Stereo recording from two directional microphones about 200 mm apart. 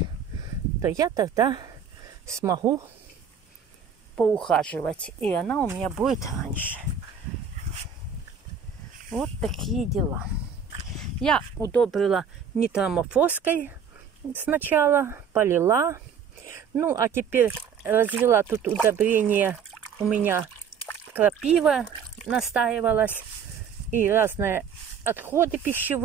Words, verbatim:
то я тогда смогу поухаживать. И она у меня будет раньше. Вот такие дела. Я удобрила нитромофоской сначала, полила. Ну, а теперь развела тут удобрение. У меня крапива настаивалась и разные отходы пищевые.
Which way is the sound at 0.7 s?
15° right (ahead or behind).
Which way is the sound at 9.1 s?
Centre (ahead or behind).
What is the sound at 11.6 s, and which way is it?
A woman's voice, 5° left (ahead or behind).